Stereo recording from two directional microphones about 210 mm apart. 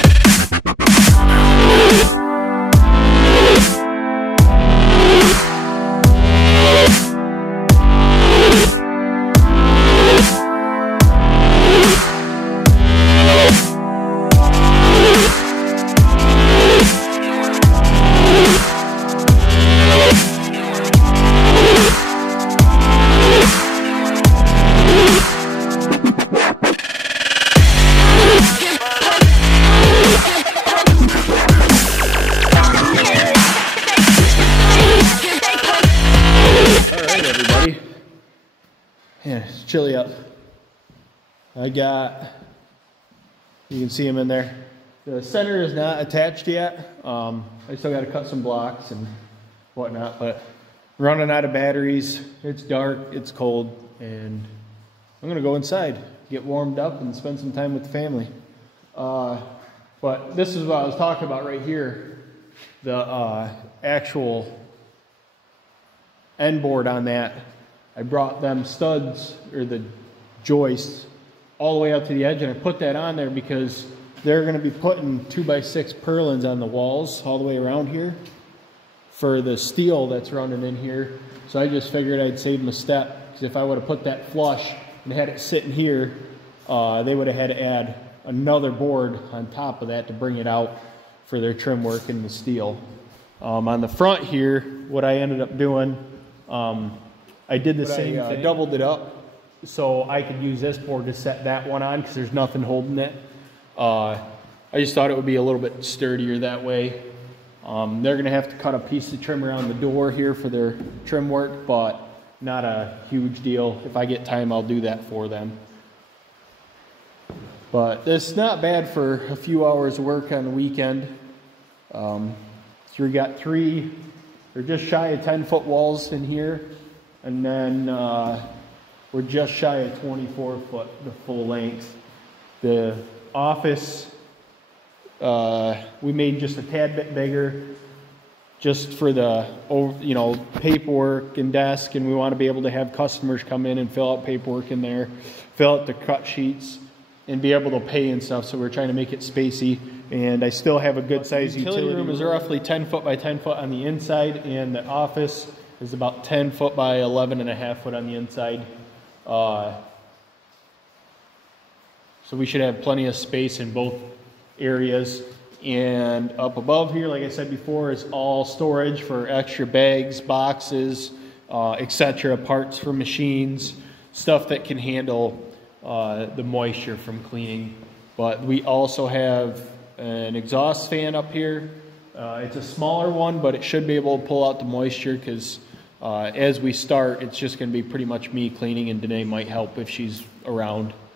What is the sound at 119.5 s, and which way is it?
A man's voice, 15° right (ahead or behind).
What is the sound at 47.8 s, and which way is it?
A man's voice, 10° left (ahead or behind).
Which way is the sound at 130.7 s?
10° right (ahead or behind).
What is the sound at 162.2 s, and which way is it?
A man's voice, 5° right (ahead or behind).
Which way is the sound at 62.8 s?
15° left (ahead or behind).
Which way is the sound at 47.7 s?
5° left (ahead or behind).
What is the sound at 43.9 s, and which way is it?
A man's voice, 20° left (ahead or behind).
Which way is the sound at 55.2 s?
15° left (ahead or behind).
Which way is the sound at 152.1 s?
Centre (ahead or behind).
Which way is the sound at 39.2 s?
15° left (ahead or behind).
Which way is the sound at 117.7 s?
20° right (ahead or behind).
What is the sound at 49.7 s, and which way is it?
A man's voice, 5° left (ahead or behind).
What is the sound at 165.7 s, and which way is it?
A man's voice, 5° left (ahead or behind).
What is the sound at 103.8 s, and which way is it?
A man's voice, centre (ahead or behind).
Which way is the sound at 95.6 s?
5° left (ahead or behind).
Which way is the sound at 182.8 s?
Centre (ahead or behind).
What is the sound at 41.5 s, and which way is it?
Speech, 25° left (ahead or behind).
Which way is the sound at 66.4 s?
20° left (ahead or behind).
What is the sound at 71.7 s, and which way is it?
A man's voice, 10° left (ahead or behind).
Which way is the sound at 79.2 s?
30° left (ahead or behind).